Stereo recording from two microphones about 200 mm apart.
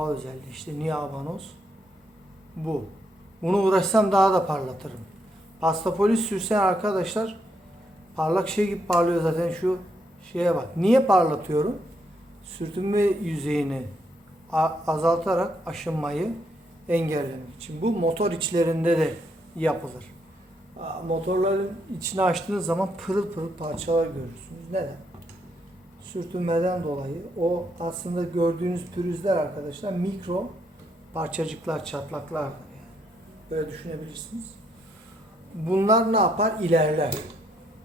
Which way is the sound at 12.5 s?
25° right (ahead or behind).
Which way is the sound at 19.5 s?
5° left (ahead or behind).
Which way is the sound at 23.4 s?
30° right (ahead or behind).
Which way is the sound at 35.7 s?
15° right (ahead or behind).